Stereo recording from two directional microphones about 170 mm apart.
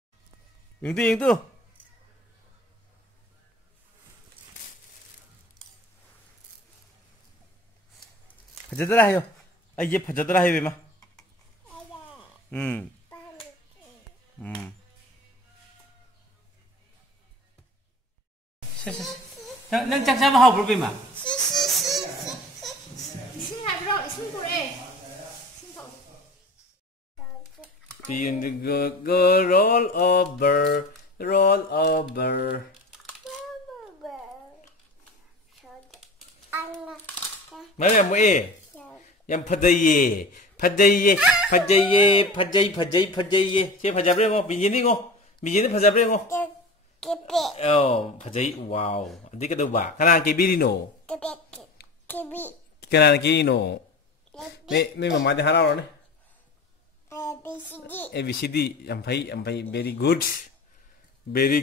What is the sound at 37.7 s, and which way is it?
A man's voice, 45° left (ahead or behind).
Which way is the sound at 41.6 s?
35° left (ahead or behind).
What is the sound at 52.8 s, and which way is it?
A man's voice, 75° left (ahead or behind).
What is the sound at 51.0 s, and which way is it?
A child's voice, 5° left (ahead or behind).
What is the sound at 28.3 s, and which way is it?
Mantra, 60° left (ahead or behind).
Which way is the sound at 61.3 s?
60° left (ahead or behind).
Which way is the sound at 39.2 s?
50° left (ahead or behind).